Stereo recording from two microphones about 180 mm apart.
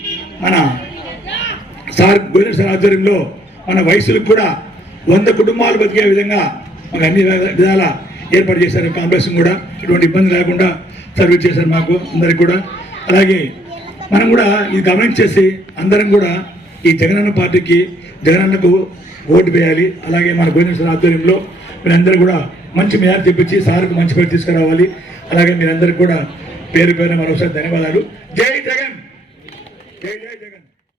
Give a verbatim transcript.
మన sir Govinda sir ఆధ్వర్యంలో మన వయసులకు కూడా వంద కుటుంబాలు బతికే విధంగా మాకు అన్ని విధాల ఏర్పాటు చేశారు. కాంప్లెక్స్ కూడా ఎటువంటి ఇబ్బంది లేకుండా సర్వీస్ చేశారు మాకు అందరికి కూడా. అలాగే మనం కూడా ఇది గమనించేసి అందరం కూడా ఈ జగనన్న పార్టీకి జగనన్నకు ఓటు వేయాలి. అలాగే మన గోవింద సార్ ఆధ్వర్యంలో మీరందరూ కూడా మంచి మేర తెప్పించి సార్కు మంచి పేరు తీసుకురావాలి. అలాగే మీరందరికీ కూడా పేరు పేరు మరోసారి ధన్యవాదాలు. జై జగన్, జై జై జగన్.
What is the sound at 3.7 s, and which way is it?
A man's voice, 85° left.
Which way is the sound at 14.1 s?
90° left.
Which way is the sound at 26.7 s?
75° left (ahead or behind).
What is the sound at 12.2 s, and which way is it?
Speech, 90° left.